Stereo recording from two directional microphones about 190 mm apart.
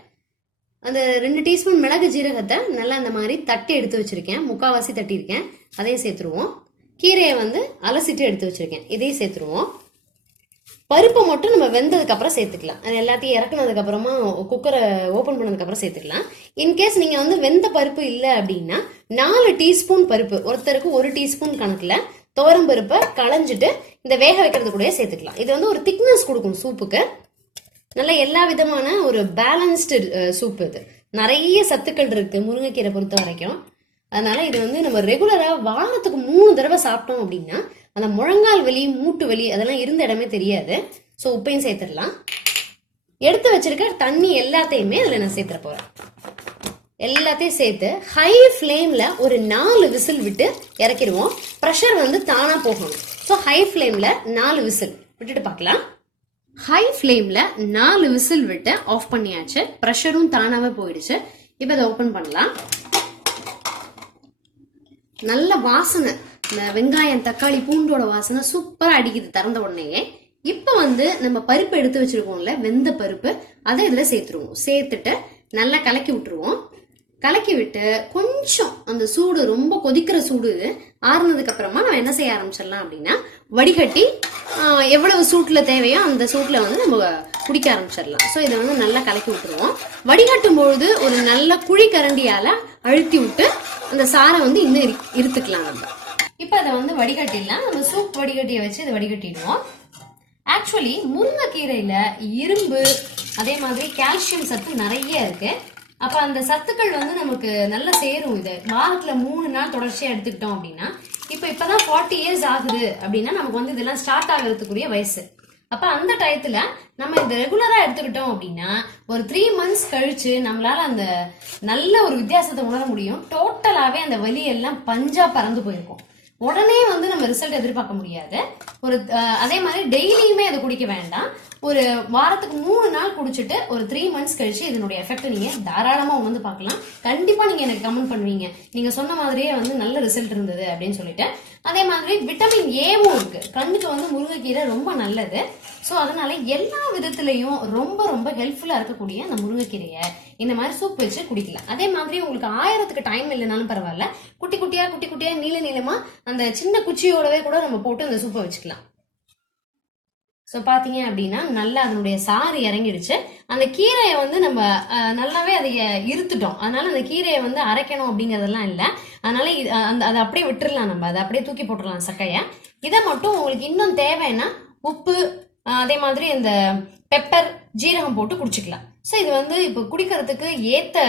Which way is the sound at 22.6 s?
45° right (ahead or behind).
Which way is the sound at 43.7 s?
45° right (ahead or behind).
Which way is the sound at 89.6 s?
55° right (ahead or behind).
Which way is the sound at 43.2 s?
30° right (ahead or behind).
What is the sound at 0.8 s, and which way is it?
A woman's voice, 45° right (ahead or behind).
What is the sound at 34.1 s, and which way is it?
A woman's voice, 40° right (ahead or behind).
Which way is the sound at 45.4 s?
45° right (ahead or behind).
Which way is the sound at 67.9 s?
50° right (ahead or behind).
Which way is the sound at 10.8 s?
45° right (ahead or behind).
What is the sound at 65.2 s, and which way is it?
A woman's voice, 50° right (ahead or behind).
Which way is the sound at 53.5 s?
45° right (ahead or behind).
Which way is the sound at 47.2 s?
45° right (ahead or behind).